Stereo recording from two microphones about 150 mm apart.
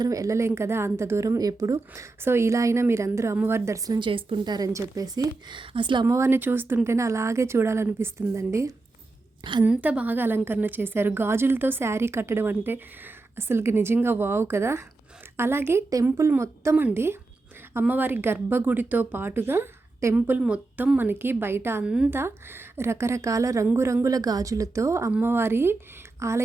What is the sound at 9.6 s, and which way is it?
A woman's voice, 10° right (ahead or behind).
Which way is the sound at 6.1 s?
20° right (ahead or behind).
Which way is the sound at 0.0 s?
20° right (ahead or behind).